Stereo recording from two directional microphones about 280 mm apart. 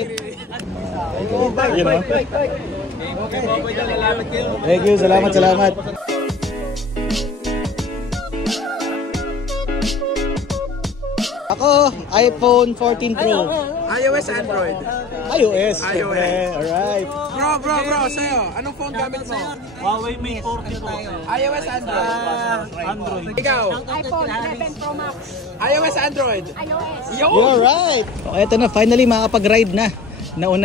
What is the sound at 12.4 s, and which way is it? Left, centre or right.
A woman's voice, centre.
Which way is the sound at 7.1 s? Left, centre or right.
Centre.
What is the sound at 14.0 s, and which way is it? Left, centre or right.
Speech, right.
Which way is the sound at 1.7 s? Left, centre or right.
Centre.